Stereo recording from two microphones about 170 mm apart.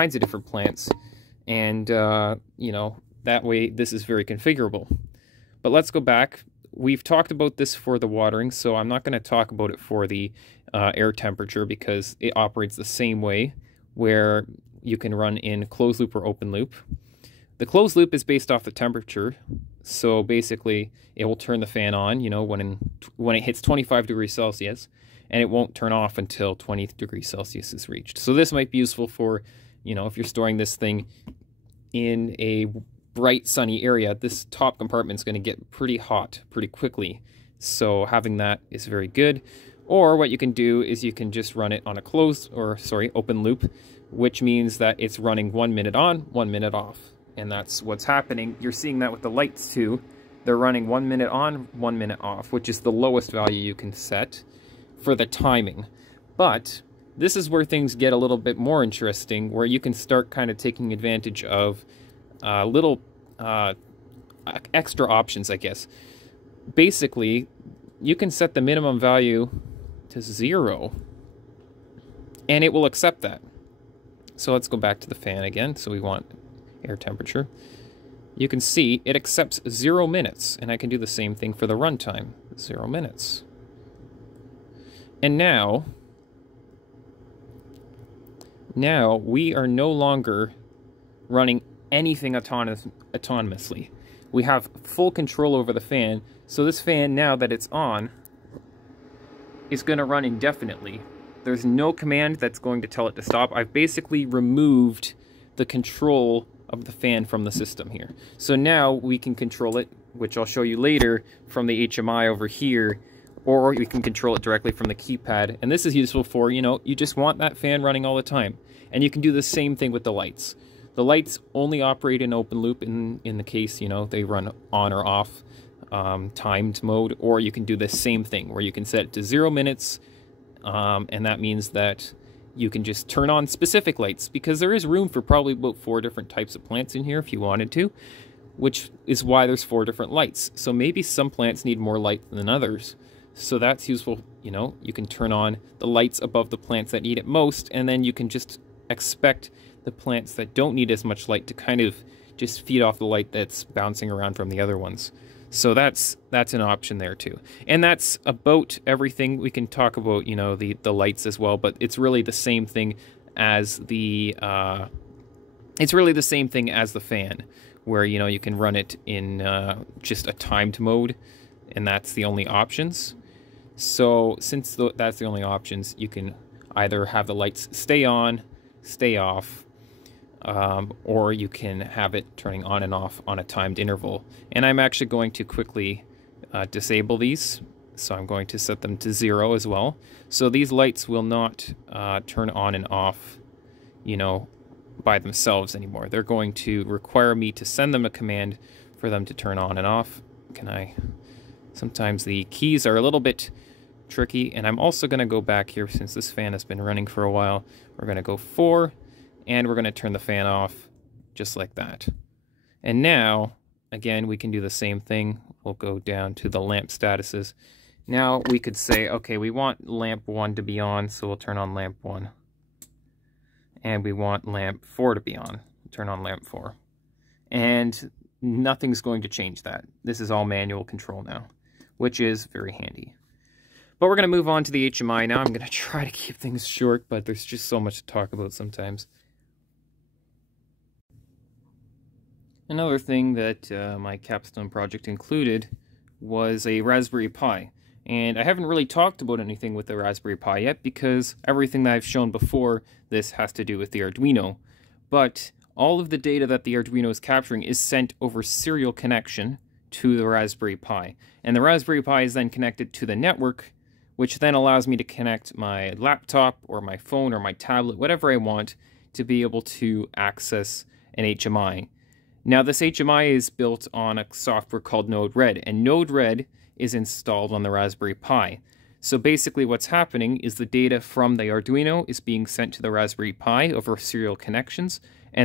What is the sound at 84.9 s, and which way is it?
Speech, 35° left (ahead or behind).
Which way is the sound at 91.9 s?
15° left (ahead or behind).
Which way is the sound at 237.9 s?
55° left (ahead or behind).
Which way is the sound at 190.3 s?
45° left (ahead or behind).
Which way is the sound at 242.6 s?
35° left (ahead or behind).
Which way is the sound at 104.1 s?
15° left (ahead or behind).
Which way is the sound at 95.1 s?
20° left (ahead or behind).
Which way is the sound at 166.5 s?
50° left (ahead or behind).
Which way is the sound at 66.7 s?
30° left (ahead or behind).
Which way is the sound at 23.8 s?
40° left (ahead or behind).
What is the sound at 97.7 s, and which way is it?
Speech, 5° right (ahead or behind).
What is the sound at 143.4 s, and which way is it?
Speech, 35° left (ahead or behind).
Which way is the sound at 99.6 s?
Centre (ahead or behind).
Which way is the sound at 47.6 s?
20° left (ahead or behind).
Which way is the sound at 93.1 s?
40° left (ahead or behind).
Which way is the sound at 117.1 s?
20° left (ahead or behind).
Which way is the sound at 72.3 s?
35° left (ahead or behind).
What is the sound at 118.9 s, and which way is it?
Speech, 50° left (ahead or behind).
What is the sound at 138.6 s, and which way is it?
Speech, 35° left (ahead or behind).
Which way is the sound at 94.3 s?
25° left (ahead or behind).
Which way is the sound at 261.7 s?
50° left (ahead or behind).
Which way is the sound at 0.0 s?
20° left (ahead or behind).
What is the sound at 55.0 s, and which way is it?
Speech, 35° left (ahead or behind).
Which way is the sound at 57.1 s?
40° left (ahead or behind).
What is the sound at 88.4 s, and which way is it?
Speech, 35° left (ahead or behind).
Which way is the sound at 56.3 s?
20° left (ahead or behind).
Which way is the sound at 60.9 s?
35° left (ahead or behind).